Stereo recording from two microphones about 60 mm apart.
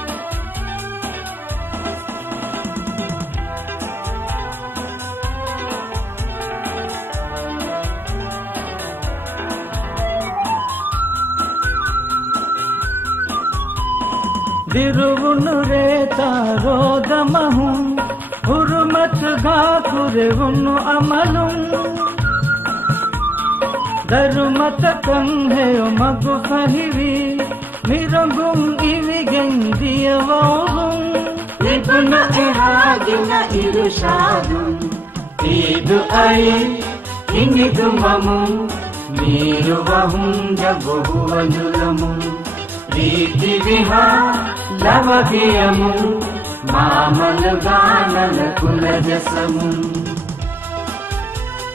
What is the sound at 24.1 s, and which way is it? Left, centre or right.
Music, right.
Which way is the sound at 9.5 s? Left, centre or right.
Right.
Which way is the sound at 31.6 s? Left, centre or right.
Right.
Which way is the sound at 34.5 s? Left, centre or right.
Right.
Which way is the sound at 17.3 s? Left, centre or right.
Right.